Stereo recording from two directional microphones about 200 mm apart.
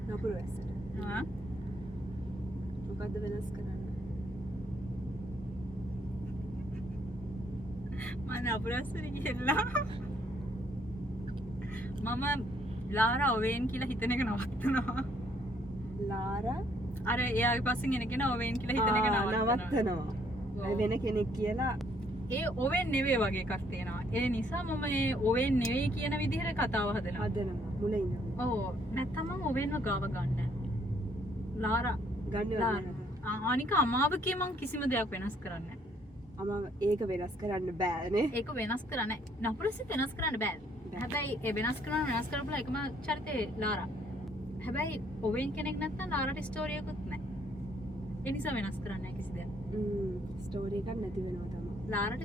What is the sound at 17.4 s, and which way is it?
Speech, 10° left (ahead or behind).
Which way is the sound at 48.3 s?
10° left (ahead or behind).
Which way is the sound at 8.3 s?
10° left (ahead or behind).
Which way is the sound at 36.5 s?
20° right (ahead or behind).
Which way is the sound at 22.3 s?
10° left (ahead or behind).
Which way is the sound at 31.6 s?
10° left (ahead or behind).